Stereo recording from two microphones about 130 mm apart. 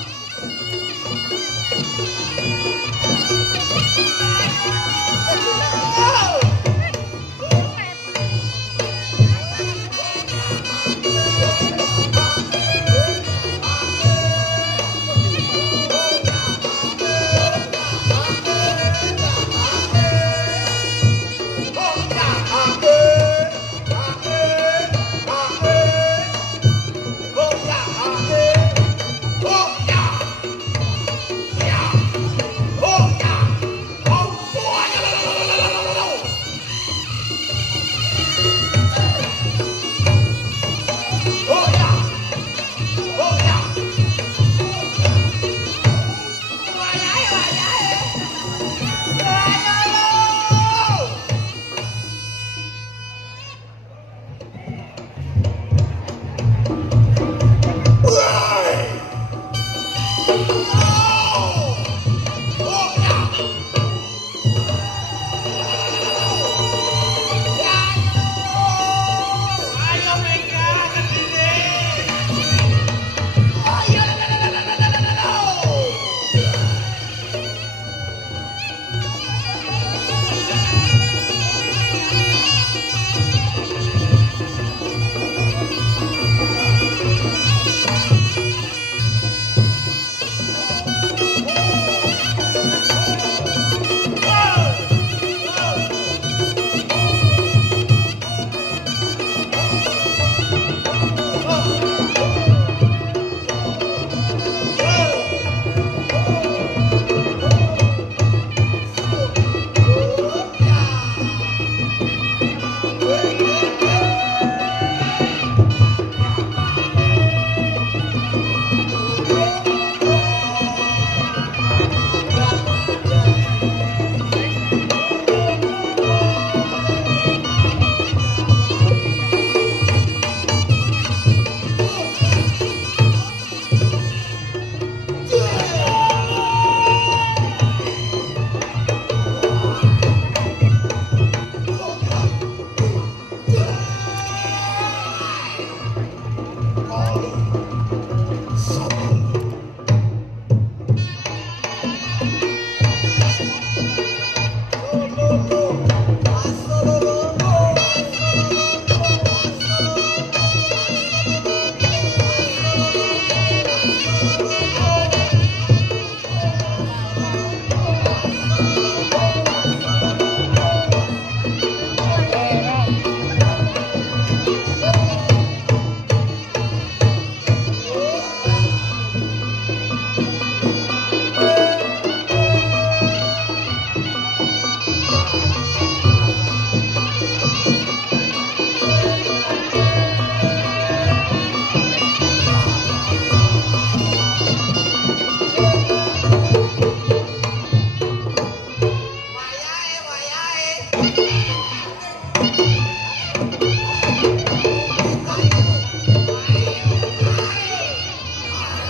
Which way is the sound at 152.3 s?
25° left (ahead or behind).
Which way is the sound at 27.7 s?
25° left (ahead or behind).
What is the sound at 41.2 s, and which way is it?
Music, 25° left (ahead or behind).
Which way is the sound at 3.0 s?
25° left (ahead or behind).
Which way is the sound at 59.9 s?
25° left (ahead or behind).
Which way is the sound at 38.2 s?
20° left (ahead or behind).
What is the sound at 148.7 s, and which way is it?
Music, 25° left (ahead or behind).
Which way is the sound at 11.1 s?
25° left (ahead or behind).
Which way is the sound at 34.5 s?
20° left (ahead or behind).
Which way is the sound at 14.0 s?
25° left (ahead or behind).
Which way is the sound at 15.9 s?
25° left (ahead or behind).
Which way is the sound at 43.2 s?
25° left (ahead or behind).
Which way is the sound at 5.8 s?
25° left (ahead or behind).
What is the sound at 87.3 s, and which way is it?
Bagpipes, 25° left (ahead or behind).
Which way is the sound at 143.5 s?
25° left (ahead or behind).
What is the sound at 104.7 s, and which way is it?
Music, 25° left (ahead or behind).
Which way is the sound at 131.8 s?
25° left (ahead or behind).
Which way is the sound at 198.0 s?
25° left (ahead or behind).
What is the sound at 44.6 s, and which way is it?
Bagpipes, 25° left (ahead or behind).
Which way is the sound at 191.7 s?
20° left (ahead or behind).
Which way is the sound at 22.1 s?
25° left (ahead or behind).